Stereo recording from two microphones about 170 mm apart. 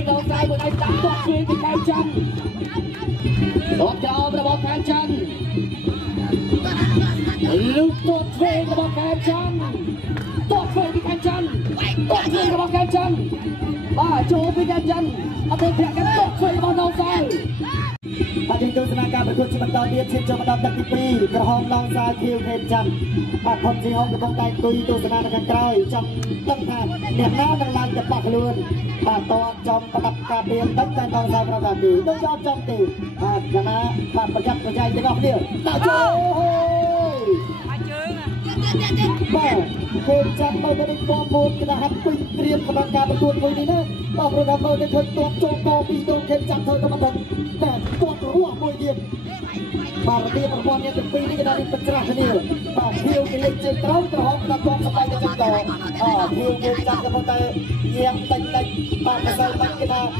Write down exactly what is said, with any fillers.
đầu tay của anh tám toát về từ Khang Trân bóng cho là bóng Khang Trân lúc toát về là bóng Khang Trân toát về từ Khang Trân toát về là bóng Khang Trân và chỗ với Khang Trân ở đây thì cái toát về là bóng đầu tay và trên tư sân ca bật cuộc chỉ bắt đầu biết trên chỗ bắt đầu tập đi piกระหองลองซาคิวเทนจันบัดพรจีฮงกับวงไก่ตุยตัวสนามในการกลายจำตั้งแต่เหนียงน้ำดังลังจะปักล้วนบัดตัวจอมประดับกาเบียนตั้งแต่ตอนสาวประดับดีต้องยอมจอมตีบัดชนะบัดประจักษ์ประชัยจะรอบเดียวต่อโจ้แม่เทนจันเราจะได้ตัวมูลกระหัตปิดเตรียมกำลังการประกวดวันนี้นะต่อประดับเราจะเชิญตัวโจโกปีโดเทนจันเธอจะมาถึงแต่ตัวรั่วมวยเดียนบาร์ตี้ประกวดเนี่ยเป็นปีนี้ก็ได้เป็นกระหัตนี่บาร์ทิวกิเลนเจตร้องกระหอบกระกองสบายจะจังต่ออ่าทิวเกจันจะพอใจเยี่ยมตั้งใจบาร์กระใสตั้งกัน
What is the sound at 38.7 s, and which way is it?
Speech, 45° right (ahead or behind).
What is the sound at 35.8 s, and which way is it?
Speech, 5° right (ahead or behind).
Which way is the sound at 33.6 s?
45° left (ahead or behind).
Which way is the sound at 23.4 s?
45° left (ahead or behind).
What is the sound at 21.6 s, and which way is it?
Music, 45° left (ahead or behind).